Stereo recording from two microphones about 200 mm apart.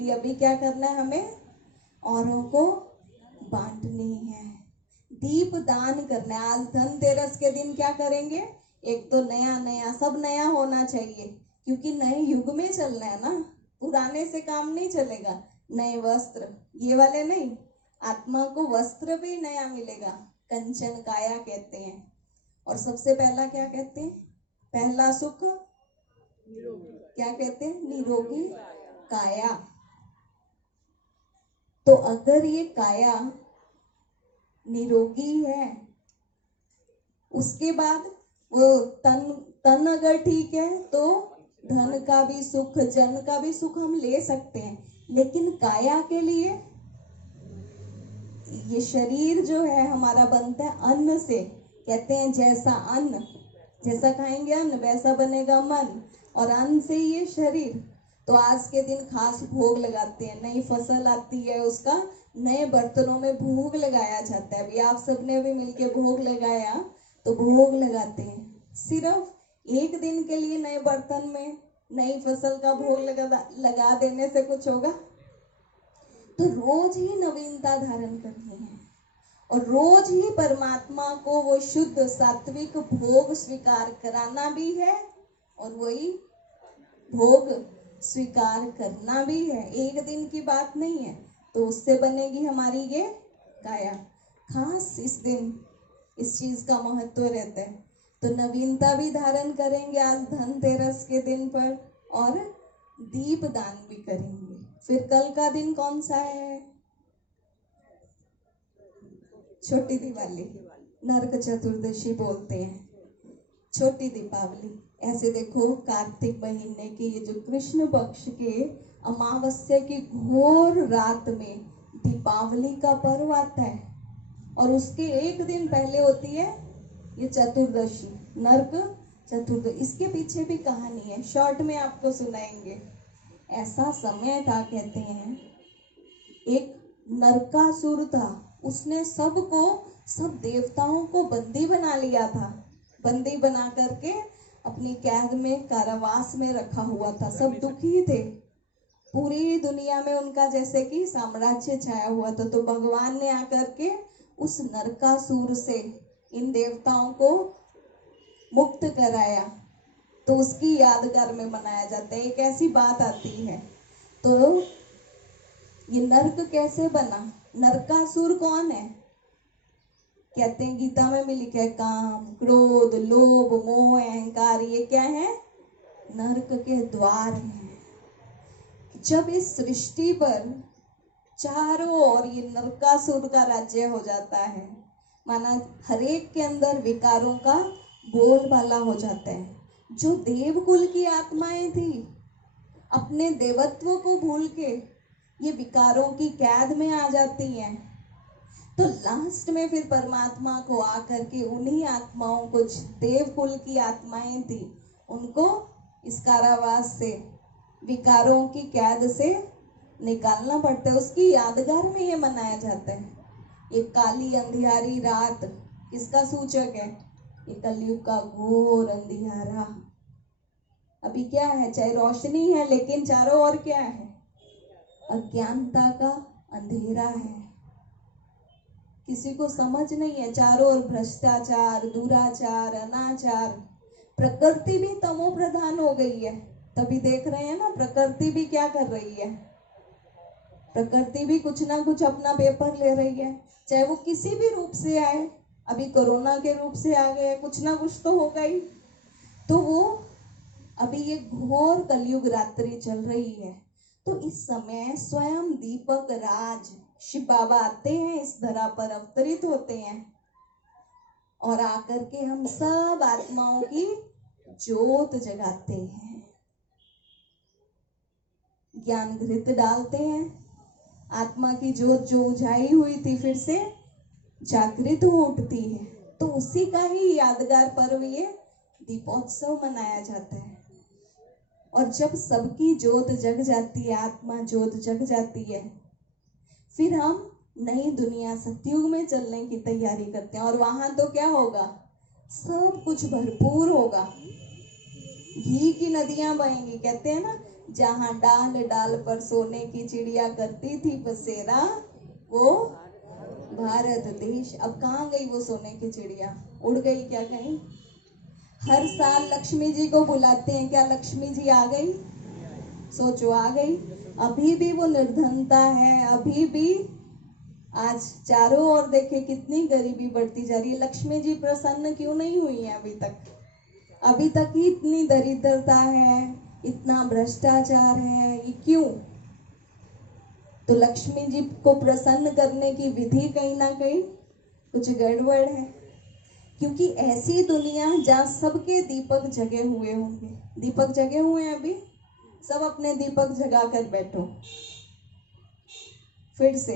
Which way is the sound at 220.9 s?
60° left (ahead or behind).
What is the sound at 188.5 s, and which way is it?
Speech, 40° right (ahead or behind).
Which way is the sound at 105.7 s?
40° right (ahead or behind).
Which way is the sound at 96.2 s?
40° right (ahead or behind).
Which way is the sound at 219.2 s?
60° left (ahead or behind).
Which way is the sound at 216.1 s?
60° left (ahead or behind).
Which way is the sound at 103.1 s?
40° right (ahead or behind).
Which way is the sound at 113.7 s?
40° right (ahead or behind).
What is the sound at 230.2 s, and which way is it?
A woman's voice, 60° left (ahead or behind).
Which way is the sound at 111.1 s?
40° right (ahead or behind).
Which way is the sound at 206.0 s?
40° right (ahead or behind).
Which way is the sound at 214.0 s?
40° right (ahead or behind).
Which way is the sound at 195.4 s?
40° right (ahead or behind).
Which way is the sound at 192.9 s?
40° right (ahead or behind).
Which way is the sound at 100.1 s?
40° right (ahead or behind).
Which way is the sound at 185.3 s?
40° right (ahead or behind).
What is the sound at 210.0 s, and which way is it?
A woman's voice, 40° right (ahead or behind).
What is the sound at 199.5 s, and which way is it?
Speech, 40° right (ahead or behind).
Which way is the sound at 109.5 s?
40° right (ahead or behind).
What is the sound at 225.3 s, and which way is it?
A woman's voice, 60° left (ahead or behind).